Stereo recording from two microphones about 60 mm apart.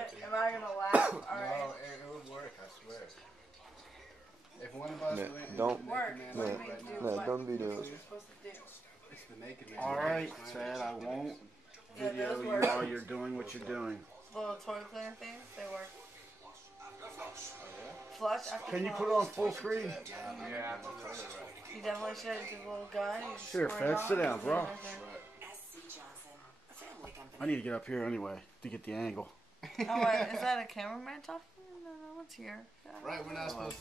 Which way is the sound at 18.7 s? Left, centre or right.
Centre.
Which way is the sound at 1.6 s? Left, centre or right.
Centre.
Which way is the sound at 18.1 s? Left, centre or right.
Centre.